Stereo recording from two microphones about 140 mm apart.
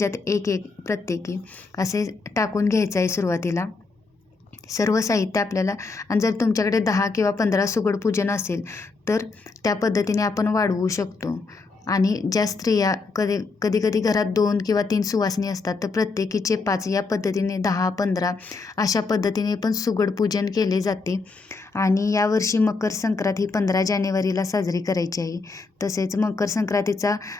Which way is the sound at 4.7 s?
20° left (ahead or behind).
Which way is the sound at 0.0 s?
20° left (ahead or behind).